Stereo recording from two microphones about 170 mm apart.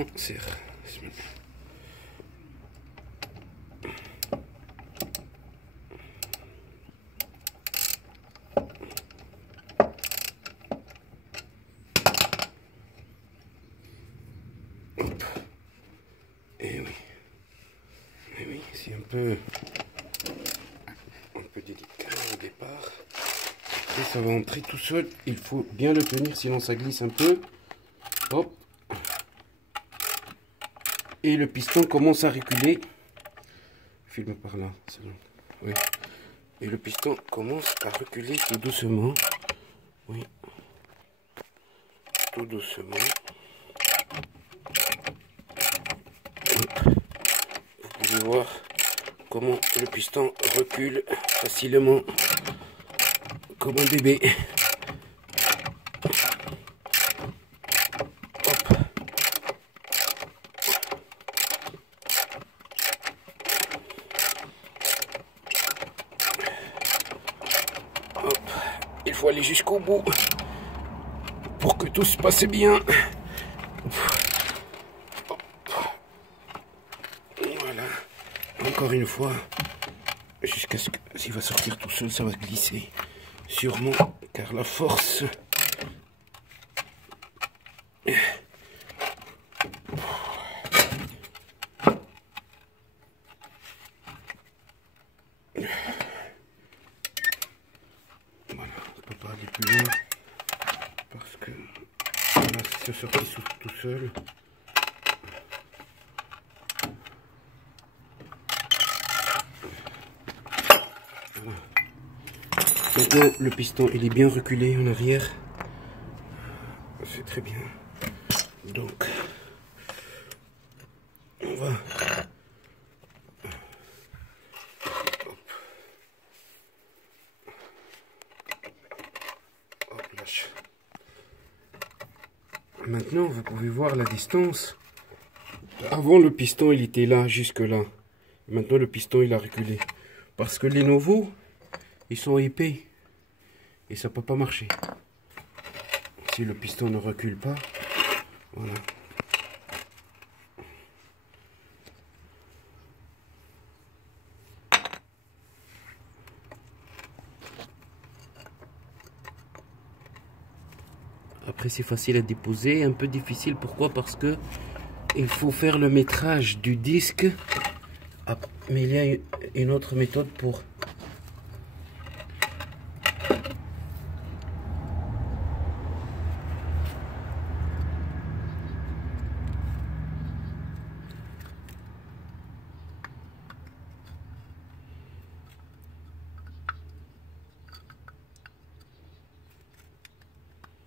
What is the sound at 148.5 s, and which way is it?
Speech, 50° right (ahead or behind).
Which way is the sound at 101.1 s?
60° right (ahead or behind).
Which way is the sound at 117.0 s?
15° right (ahead or behind).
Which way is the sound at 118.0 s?
50° right (ahead or behind).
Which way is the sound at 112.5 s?
35° right (ahead or behind).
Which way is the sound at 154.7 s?
30° right (ahead or behind).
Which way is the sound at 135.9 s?
50° right (ahead or behind).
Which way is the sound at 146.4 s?
55° right (ahead or behind).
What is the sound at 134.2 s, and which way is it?
Speech, 55° right (ahead or behind).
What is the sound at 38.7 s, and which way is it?
Speech, 40° right (ahead or behind).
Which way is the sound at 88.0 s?
35° right (ahead or behind).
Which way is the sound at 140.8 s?
60° right (ahead or behind).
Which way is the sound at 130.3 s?
50° right (ahead or behind).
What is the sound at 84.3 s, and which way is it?
Speech, 35° right (ahead or behind).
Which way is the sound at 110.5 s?
5° right (ahead or behind).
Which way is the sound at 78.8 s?
55° right (ahead or behind).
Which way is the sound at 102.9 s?
50° right (ahead or behind).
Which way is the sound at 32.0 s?
40° right (ahead or behind).